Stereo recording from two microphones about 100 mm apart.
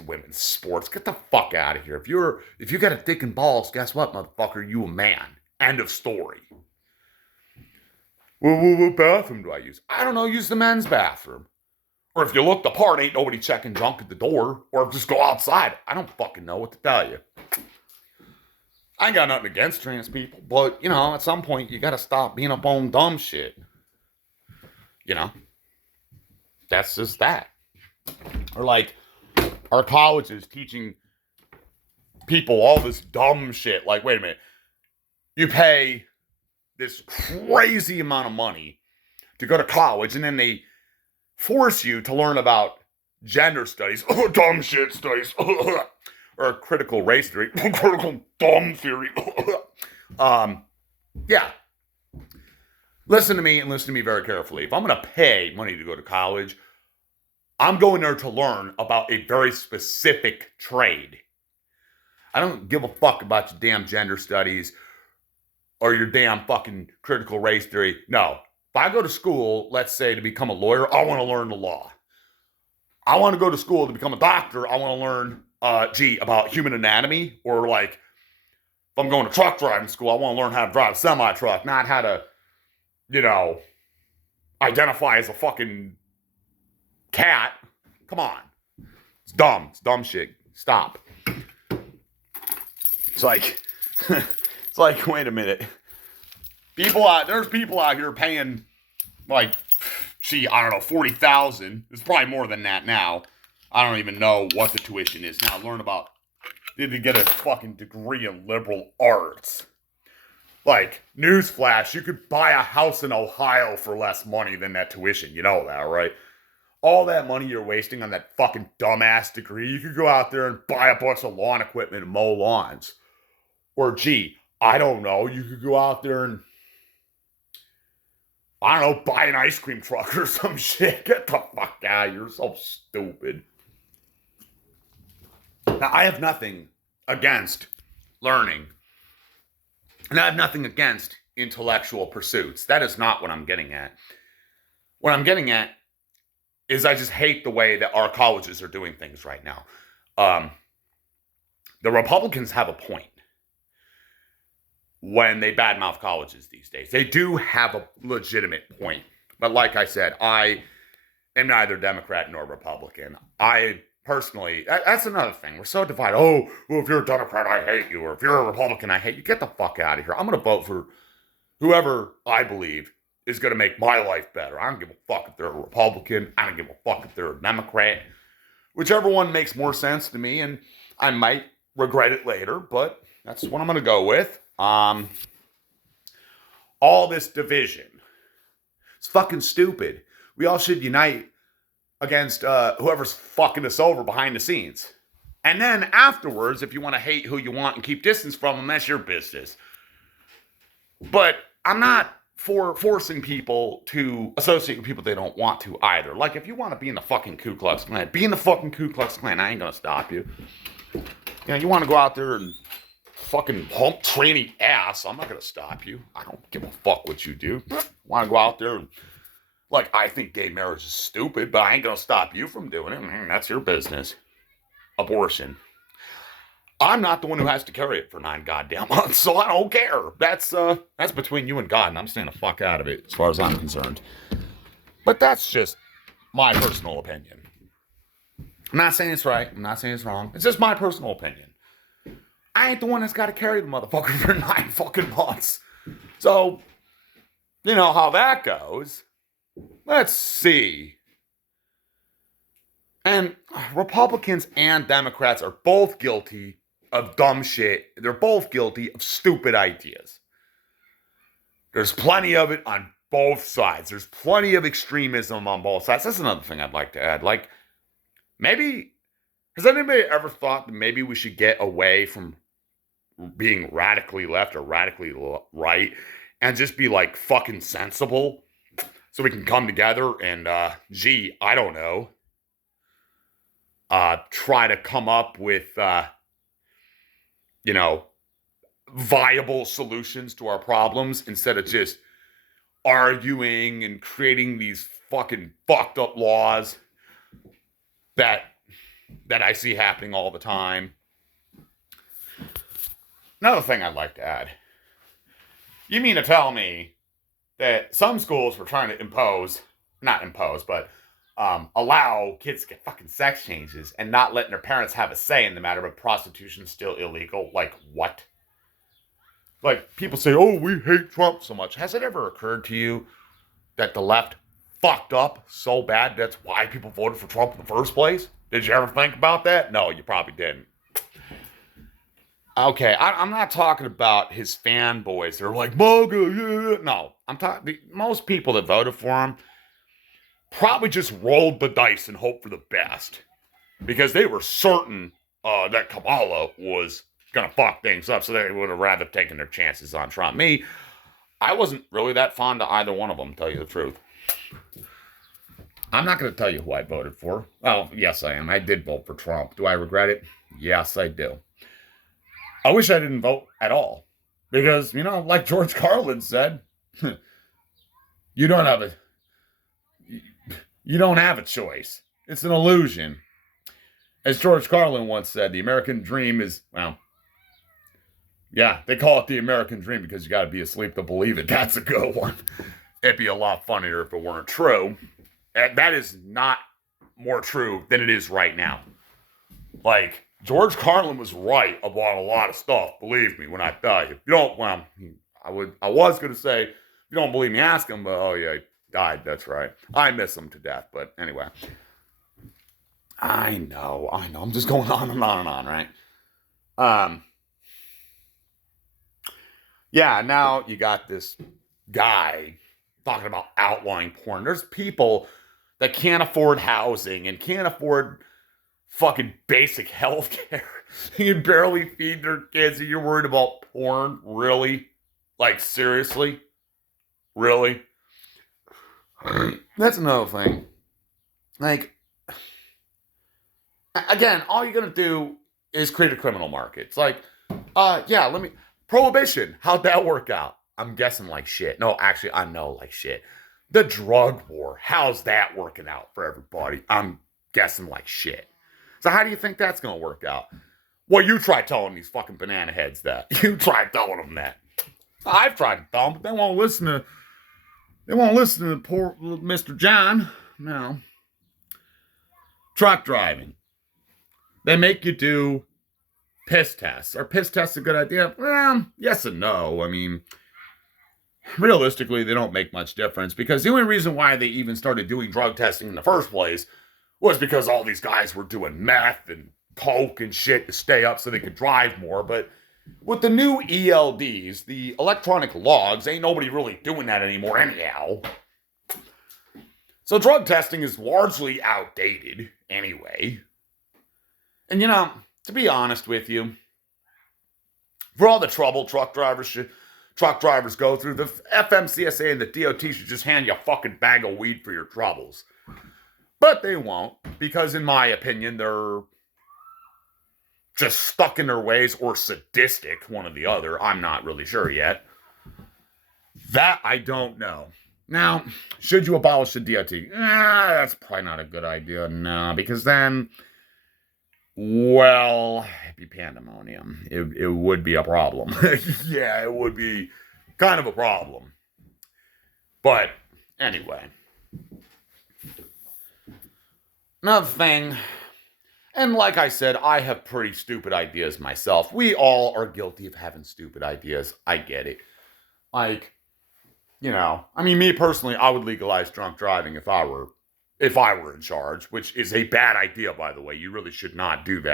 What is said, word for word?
women's sports. Get the fuck out of here. If you're if you got a dick and balls, guess what, motherfucker? You a man. End of story. Well, what, what bathroom do I use? I don't know. Use the men's bathroom. Or if you look the part, ain't nobody checking junk at the door. Or just go outside. I don't fucking know what to tell you. I ain't got nothing against trans people, but, you know, at some point, you got to stop being up on dumb shit. You know? That's just that. Or like, our colleges teaching people all this dumb shit. Like, wait a minute. You pay this crazy amount of money to go to college, and then they force you to learn about gender studies. Oh, dumb shit studies. Or critical race theory. Critical dumb theory. um, yeah. Listen to me and listen to me very carefully. If I'm going to pay money to go to college, I'm going there to learn about a very specific trade. I don't give a fuck about your damn gender studies or your damn fucking critical race theory. No. If I go to school, let's say, to become a lawyer, I want to learn the law. I want to go to school to become a doctor. I want to learn, uh, gee, about human anatomy. Or like, if I'm going to truck driving school, I want to learn how to drive a semi-truck, not how to, you know, identify as a fucking cat. Come on. It's dumb. It's dumb shit. Stop. It's like, it's like, wait a minute. People out, there's people out here paying, like, gee, I don't know, forty thousand dollars. It's probably more than that now. I don't even know what the tuition is now. Learn about, did they get a fucking degree in liberal arts? Like, newsflash, you could buy a house in Ohio for less money than that tuition. You know that, right? All that money you're wasting on that fucking dumbass degree, you could go out there and buy a bunch of lawn equipment and mow lawns. Or, gee, I don't know, you could go out there and, I don't know, buy an ice cream truck or some shit. Get the fuck out. You're so stupid. Now, I have nothing against learning. And I have nothing against intellectual pursuits. That is not what I'm getting at. What I'm getting at is I just hate the way that our colleges are doing things right now. Um, the Republicans have a point when they badmouth colleges these days. They do have a legitimate point. But like I said, I am neither Democrat nor Republican. I personally, that's another thing. We're so divided. Oh, well, if you're a Democrat, I hate you. Or if you're a Republican, I hate you. Get the fuck out of here. I'm going to vote for whoever I believe is going to make my life better. I don't give a fuck if they're a Republican. I don't give a fuck if they're a Democrat. Whichever one makes more sense to me, and I might regret it later, but that's what I'm going to go with. Um, all this division. It's fucking stupid. We all should unite against uh, whoever's fucking us over behind the scenes. And then afterwards, if you want to hate who you want and keep distance from them, that's your business. But I'm not for forcing people to associate with people they don't want to either. Like, if you want to be in the fucking Ku Klux Klan, be in the fucking Ku Klux Klan. I ain't going to stop you. You know, you want to go out there and fucking hump tranny ass, I'm not going to stop you. I don't give a fuck what you do. Want to go out there and, like, I think gay marriage is stupid, but I ain't going to stop you from doing it. That's your business. Abortion. I'm not the one who has to carry it for nine goddamn months, so I don't care. That's, uh, that's between you and God, and I'm staying the fuck out of it, as far as I'm concerned. But that's just my personal opinion. I'm not saying it's right. I'm not saying it's wrong. It's just my personal opinion. I ain't the one that's got to carry the motherfucker for nine fucking months. So, you know how that goes. Let's see. And Republicans and Democrats are both guilty of dumb shit. They're both guilty of stupid ideas. There's plenty of it on both sides. There's plenty of extremism on both sides. That's another thing I'd like to add. Like, maybe, has anybody ever thought that maybe we should get away from being radically left or radically right and just be like fucking sensible so we can come together and, uh, gee, I don't know, uh, try to come up with, uh, you know, viable solutions to our problems instead of just arguing and creating these fucking fucked up laws that that I see happening all the time. Another thing I'd like to add. You mean to tell me that some schools were trying to impose, not impose, but um, allow kids to get fucking sex changes and not letting their parents have a say in the matter, but prostitution's still illegal? Like, what? Like, people say, oh, we hate Trump so much. Has it ever occurred to you that the left fucked up so bad that's why people voted for Trump in the first place? Did you ever think about that? No, you probably didn't. Okay, I, I'm not talking about his fanboys. They're like, MAGA, yeah. No, I'm talking, most people that voted for him probably just rolled the dice and hoped for the best. Because they were certain uh, that Kamala was going to fuck things up, so they would have rather taken their chances on Trump. Me, I wasn't really that fond of either one of them, to tell you the truth. I'm not going to tell you who I voted for. Well, yes, I am. I did vote for Trump. Do I regret it? Yes, I do. I wish I didn't vote at all. Because, you know, like George Carlin said, you don't have a you don't have a choice. It's an illusion. As George Carlin once said, the American dream is, well, yeah, they call it the American dream because you got to be asleep to believe it. That's a good one. It'd be a lot funnier if it weren't true. And that is not more true than it is right now. Like, George Carlin was right about a lot of stuff, believe me, when I tell you. If you don't, well, I would, I was going to say, if you don't believe me, ask him, but oh yeah, he died, that's right. I miss him to death, but anyway. I know, I know, I'm just going on and on and on, right? Um, yeah, now you got this guy talking about outlawing porn. There's people that can't afford housing and can't afford fucking basic health care. You can barely feed their kids and you're worried about porn? Really? Like, seriously? Really? That's another thing. Like, again, all you're going to do is create a criminal market. It's like, uh, yeah, let me... Prohibition. How'd that work out? I'm guessing like shit. No, actually, I know like shit. The drug war. How's that working out for everybody? I'm guessing like shit. So how do you think that's going to work out? Well, you try telling these fucking banana heads that. You try telling them that. I've tried to tell them, but they won't listen to, they won't listen to poor Mister John. No. Truck driving. They make you do piss tests. Are piss tests a good idea? Well, yes and no. I mean, realistically, they don't make much difference because the only reason why they even started doing drug testing in the first place was because all these guys were doing meth and coke and shit to stay up so they could drive more. But with the new E L Ds, the electronic logs, ain't nobody really doing that anymore anyhow. So drug testing is largely outdated anyway. And you know, to be honest with you, for all the trouble truck drivers should, truck drivers go through, the F M C S A and the D O T should just hand you a fucking bag of weed for your troubles. But they won't, because in my opinion, they're just stuck in their ways or sadistic, one or the other. I'm not really sure yet. That I don't know. Now, should you abolish the D O T? Eh, that's probably not a good idea, no, because then, well, it'd be pandemonium. It, it would be a problem. Yeah, it would be kind of a problem. But, anyway. Another thing, and like I said, I have pretty stupid ideas myself. We all are guilty of having stupid ideas. I get it. Like, you know, I mean, me personally, I would legalize drunk driving if I were, if I were in charge, which is a bad idea, by the way. You really should not do that.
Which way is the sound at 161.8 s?
35° left (ahead or behind).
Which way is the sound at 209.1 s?
35° left (ahead or behind).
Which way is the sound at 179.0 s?
45° left (ahead or behind).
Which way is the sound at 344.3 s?
20° left (ahead or behind).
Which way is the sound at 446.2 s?
20° left (ahead or behind).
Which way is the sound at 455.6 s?
25° left (ahead or behind).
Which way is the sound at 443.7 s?
45° left (ahead or behind).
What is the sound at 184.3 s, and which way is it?
Speech, 20° left (ahead or behind).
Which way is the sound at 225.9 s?
45° left (ahead or behind).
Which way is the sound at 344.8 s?
30° left (ahead or behind).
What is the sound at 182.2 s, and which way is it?
Speech, 40° left (ahead or behind).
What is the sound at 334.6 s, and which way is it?
Speech, 30° left (ahead or behind).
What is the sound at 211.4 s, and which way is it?
Speech, 25° left (ahead or behind).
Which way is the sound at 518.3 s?
50° left (ahead or behind).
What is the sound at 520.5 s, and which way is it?
Speech, 30° left (ahead or behind).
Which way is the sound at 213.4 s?
45° left (ahead or behind).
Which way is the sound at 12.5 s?
40° left (ahead or behind).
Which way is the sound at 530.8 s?
25° left (ahead or behind).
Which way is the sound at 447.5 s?
30° left (ahead or behind).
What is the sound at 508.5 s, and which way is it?
Speech, 15° left (ahead or behind).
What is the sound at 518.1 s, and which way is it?
Speech, 30° left (ahead or behind).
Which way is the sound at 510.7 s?
15° left (ahead or behind).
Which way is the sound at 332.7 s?
45° left (ahead or behind).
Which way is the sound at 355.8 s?
35° left (ahead or behind).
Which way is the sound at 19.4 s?
40° left (ahead or behind).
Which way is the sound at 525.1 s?
30° left (ahead or behind).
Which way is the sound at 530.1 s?
40° left (ahead or behind).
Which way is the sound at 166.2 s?
55° left (ahead or behind).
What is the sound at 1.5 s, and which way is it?
Speech, 40° left (ahead or behind).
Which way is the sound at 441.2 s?
35° left (ahead or behind).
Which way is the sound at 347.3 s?
35° left (ahead or behind).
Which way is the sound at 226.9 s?
35° left (ahead or behind).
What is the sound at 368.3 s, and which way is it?
Speech, 35° left (ahead or behind).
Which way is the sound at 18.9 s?
50° left (ahead or behind).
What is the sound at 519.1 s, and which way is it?
Speech, 40° left (ahead or behind).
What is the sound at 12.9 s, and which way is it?
Speech, 20° left (ahead or behind).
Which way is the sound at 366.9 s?
45° left (ahead or behind).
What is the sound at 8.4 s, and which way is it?
Speech, 45° left (ahead or behind).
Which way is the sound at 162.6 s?
50° left (ahead or behind).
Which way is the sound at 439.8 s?
15° left (ahead or behind).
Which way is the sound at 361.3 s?
25° left (ahead or behind).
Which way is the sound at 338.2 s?
30° left (ahead or behind).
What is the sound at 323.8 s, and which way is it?
Speech, 25° left (ahead or behind).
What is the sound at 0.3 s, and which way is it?
Speech, 55° left (ahead or behind).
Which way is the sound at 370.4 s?
30° left (ahead or behind).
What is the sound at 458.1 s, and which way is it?
Speech, 40° left (ahead or behind).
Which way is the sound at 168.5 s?
35° left (ahead or behind).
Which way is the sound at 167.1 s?
35° left (ahead or behind).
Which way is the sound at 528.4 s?
45° left (ahead or behind).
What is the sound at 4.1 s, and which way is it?
Speech, 40° left (ahead or behind).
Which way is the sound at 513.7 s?
35° left (ahead or behind).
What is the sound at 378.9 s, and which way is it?
Speech, 20° left (ahead or behind).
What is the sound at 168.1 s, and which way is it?
Speech, 50° left (ahead or behind).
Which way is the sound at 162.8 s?
30° left (ahead or behind).